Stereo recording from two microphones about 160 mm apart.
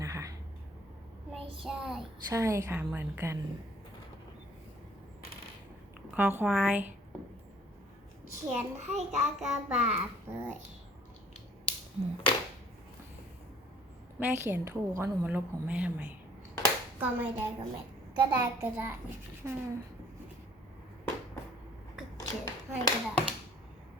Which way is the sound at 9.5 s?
5° right (ahead or behind).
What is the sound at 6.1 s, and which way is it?
A woman's voice, 10° right (ahead or behind).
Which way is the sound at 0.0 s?
20° right (ahead or behind).